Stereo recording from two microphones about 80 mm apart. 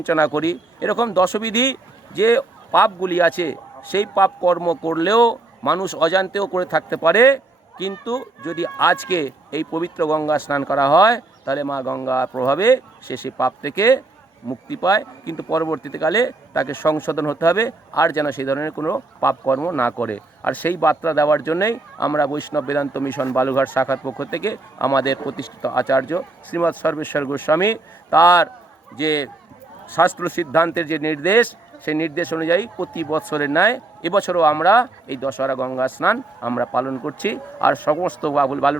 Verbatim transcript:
বঞ্চনা করি, এরকম দশবিধি যে পাপগুলি আছে সেই পাপ কর্ম করলেও মানুষ অজান্তেও করে থাকতে পারে। কিন্তু যদি আজকে এই পবিত্র গঙ্গা স্নান করা হয় তাহলে মা গঙ্গার প্রভাবে সে সেই পাপ থেকে মুক্তি পায়, কিন্তু পরবর্তীকালে তাকে সংশোধন হতে হবে আর যেন সেই ধরনের কোনো পাপ কর্ম না করে। আর সেই বার্তা দেওয়ার জন্যই আমরা বৈষ্ণব বেদান্ত মিশন বালুঘাট শাখার পক্ষ থেকে আমাদের প্রতিষ্ঠিত আচার্য শ্রীমৎ সর্বেশ্বর গোস্বামী তার যে শাস্ত্র সিদ্ধান্তের যে নির্দেশ সেই নির্দেশ অনুযায়ী প্রতি বৎসরের ন্যায় এবছরও আমরা এই দশহরা গঙ্গা স্নান আমরা পালন করছি। আর সমস্ত বালুর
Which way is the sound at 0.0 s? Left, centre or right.
Left.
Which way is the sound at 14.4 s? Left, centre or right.
Left.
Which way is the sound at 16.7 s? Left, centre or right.
Left.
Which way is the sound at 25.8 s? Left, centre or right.
Left.